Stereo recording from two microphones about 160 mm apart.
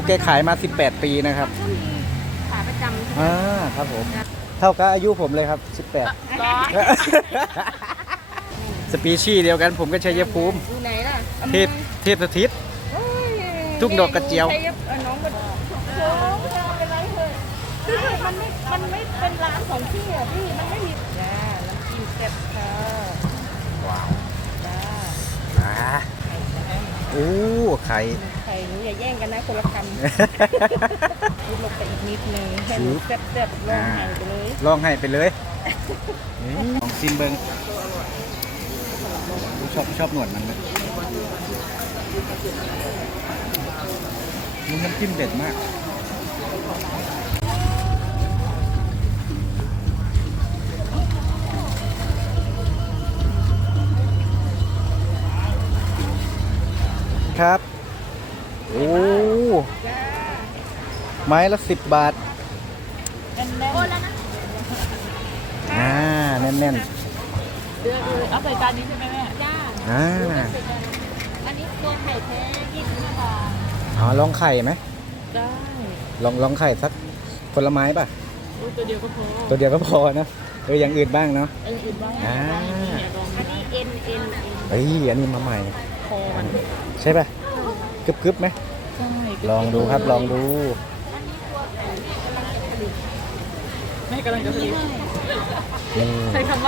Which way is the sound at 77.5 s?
35° right (ahead or behind).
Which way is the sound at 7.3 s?
5° right (ahead or behind).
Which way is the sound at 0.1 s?
15° right (ahead or behind).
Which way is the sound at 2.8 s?
15° right (ahead or behind).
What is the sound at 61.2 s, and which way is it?
Speech, 5° right (ahead or behind).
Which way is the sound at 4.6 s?
20° right (ahead or behind).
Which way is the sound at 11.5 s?
5° right (ahead or behind).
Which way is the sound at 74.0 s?
25° right (ahead or behind).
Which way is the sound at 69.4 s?
20° right (ahead or behind).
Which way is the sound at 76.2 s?
30° right (ahead or behind).